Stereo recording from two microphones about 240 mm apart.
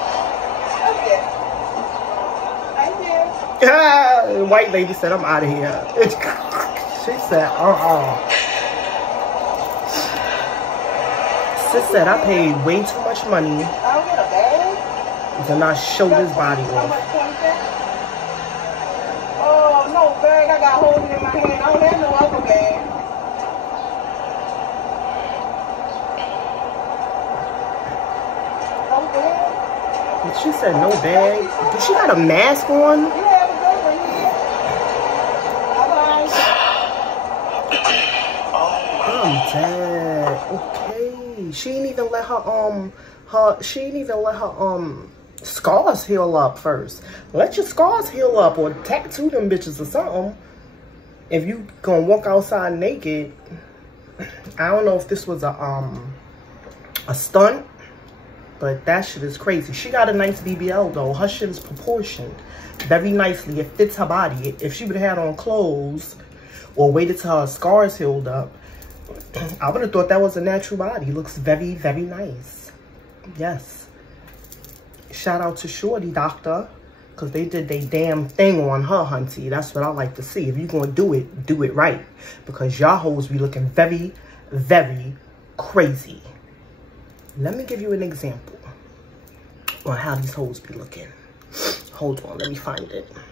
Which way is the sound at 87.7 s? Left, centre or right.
Centre.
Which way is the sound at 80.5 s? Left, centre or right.
Centre.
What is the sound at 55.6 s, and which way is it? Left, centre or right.
Speech, centre.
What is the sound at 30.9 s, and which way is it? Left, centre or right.
Speech, centre.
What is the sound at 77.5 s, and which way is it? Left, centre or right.
Speech, centre.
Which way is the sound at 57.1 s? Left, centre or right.
Centre.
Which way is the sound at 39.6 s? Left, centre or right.
Centre.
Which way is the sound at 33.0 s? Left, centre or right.
Left.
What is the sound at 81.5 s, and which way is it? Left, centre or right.
Speech, centre.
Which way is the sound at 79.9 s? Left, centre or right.
Centre.